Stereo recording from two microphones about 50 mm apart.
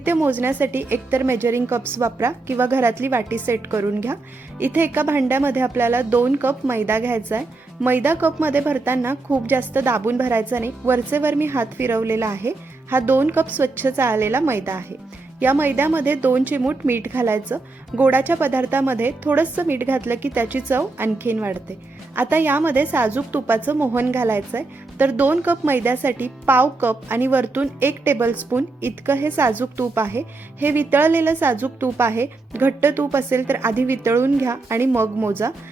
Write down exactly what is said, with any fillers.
ते मोजण्यासाठी एकतर मेजरिंग कप्स वापरा किंवा घरातली वाटी सेट करून घ्या। इथे एका भांड्यामध्ये आपल्याला दोन कप मैदा घ्यायचा आहे। मैदा कपमध्ये भरताना खूप जास्त दाबून भरायचा नाही, वरचे वर मी हात फिरवलेला आहे। हा दोन कप स्वच्छ चाळलेला मैदा आहे। या मैद्यामध्ये दोन चिमूट मीठ घालायचं। गोडाच्या पदार्थामध्ये थोडंसं मीठ घातलं की त्याची चव आणखीन वाढते। आता यामध्ये साजूक तुपाचं मोहन घालायचं आहे। तर दोन कप मैद्यासाठी पाव कप आणि वरतून एक टेबलस्पून इतकं हे साजूक तूप आहे। हे वितळलेलं साजूक तूप आहे। घट्ट तूप असेल तर आधी वितळून घ्या आणि मग मोजा।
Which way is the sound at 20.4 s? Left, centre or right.
Right.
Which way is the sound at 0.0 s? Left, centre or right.
Right.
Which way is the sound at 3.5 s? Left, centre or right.
Right.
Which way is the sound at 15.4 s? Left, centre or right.
Right.